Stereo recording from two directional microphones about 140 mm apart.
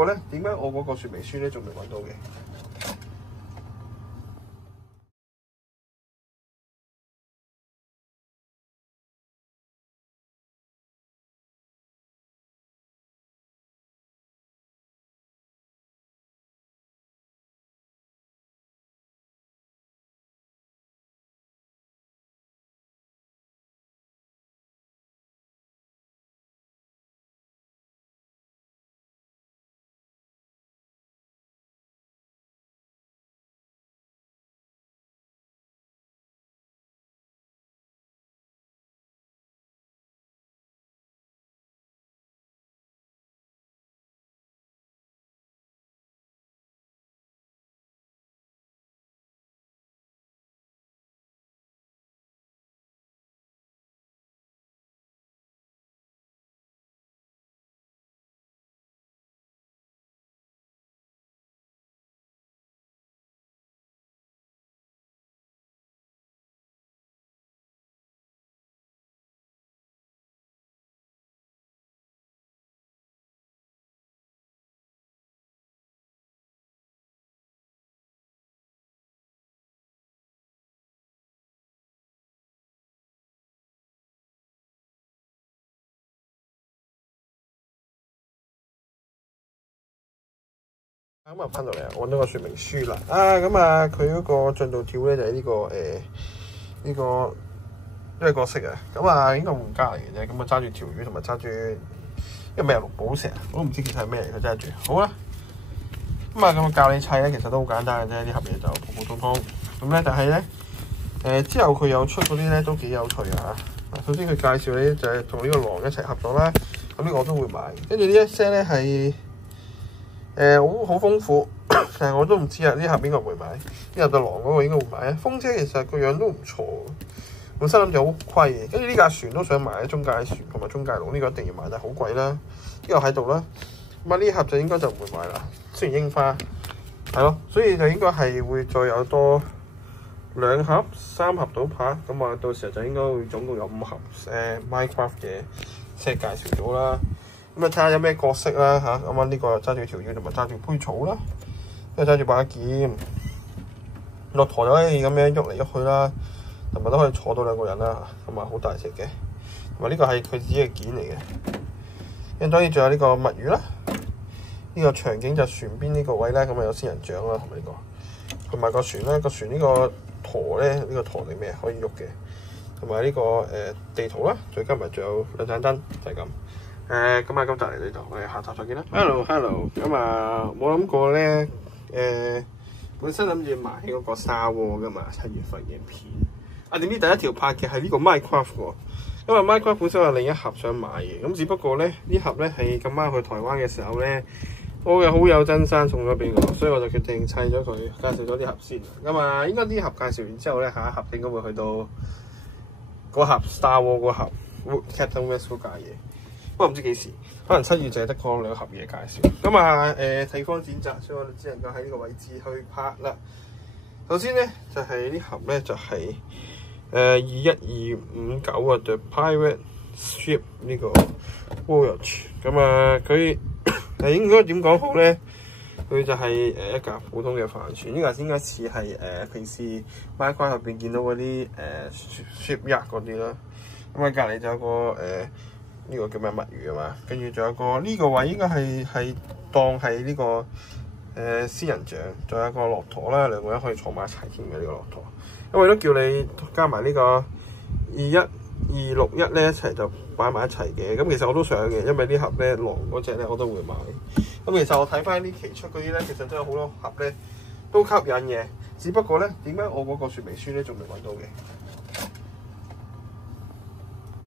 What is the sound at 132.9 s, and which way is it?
Speech, centre (ahead or behind).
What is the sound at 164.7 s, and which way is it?
Speech, 10° right (ahead or behind).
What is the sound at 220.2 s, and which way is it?
Speech, 10° right (ahead or behind).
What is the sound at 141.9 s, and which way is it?
Speech, 5° right (ahead or behind).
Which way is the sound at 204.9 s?
30° right (ahead or behind).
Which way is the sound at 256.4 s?
10° right (ahead or behind).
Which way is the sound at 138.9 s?
5° left (ahead or behind).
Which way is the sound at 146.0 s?
10° right (ahead or behind).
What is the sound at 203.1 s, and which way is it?
Speech, 15° right (ahead or behind).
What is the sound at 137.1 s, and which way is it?
Speech, 15° right (ahead or behind).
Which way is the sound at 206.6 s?
10° right (ahead or behind).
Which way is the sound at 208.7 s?
15° right (ahead or behind).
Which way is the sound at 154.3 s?
5° right (ahead or behind).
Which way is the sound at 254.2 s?
40° right (ahead or behind).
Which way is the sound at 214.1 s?
20° right (ahead or behind).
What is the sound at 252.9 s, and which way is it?
Speech, 35° right (ahead or behind).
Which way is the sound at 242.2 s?
5° right (ahead or behind).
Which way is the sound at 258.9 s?
25° right (ahead or behind).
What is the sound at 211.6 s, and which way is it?
Speech, 25° right (ahead or behind).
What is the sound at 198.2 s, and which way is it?
Speech, 35° right (ahead or behind).